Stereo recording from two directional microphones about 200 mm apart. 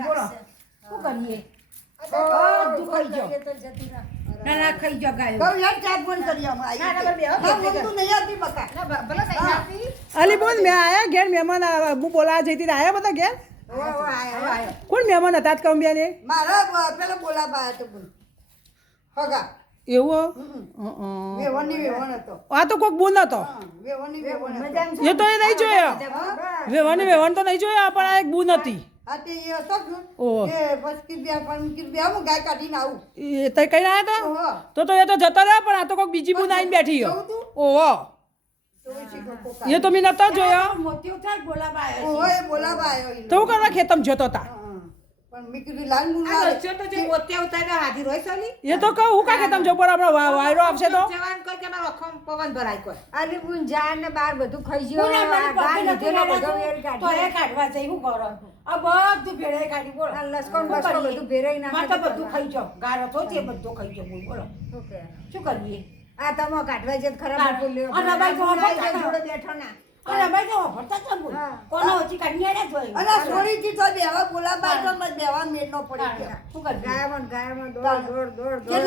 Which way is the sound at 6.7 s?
45° left (ahead or behind).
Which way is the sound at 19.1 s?
20° right (ahead or behind).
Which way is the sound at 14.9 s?
10° right (ahead or behind).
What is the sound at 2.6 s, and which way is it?
Speech, 30° right (ahead or behind).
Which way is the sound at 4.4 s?
45° right (ahead or behind).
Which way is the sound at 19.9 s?
Centre (ahead or behind).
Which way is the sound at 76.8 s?
15° left (ahead or behind).